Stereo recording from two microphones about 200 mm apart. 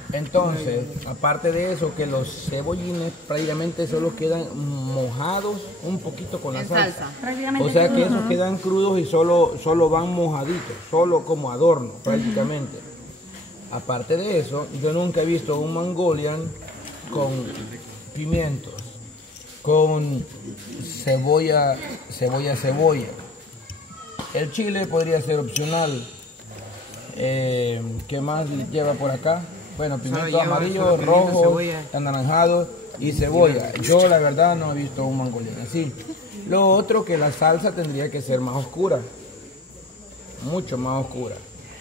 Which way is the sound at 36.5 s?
50° left (ahead or behind).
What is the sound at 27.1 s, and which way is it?
Speech, 30° left (ahead or behind).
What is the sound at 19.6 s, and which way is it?
Speech, 40° left (ahead or behind).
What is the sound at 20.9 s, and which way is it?
Speech, 50° left (ahead or behind).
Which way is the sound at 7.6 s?
30° left (ahead or behind).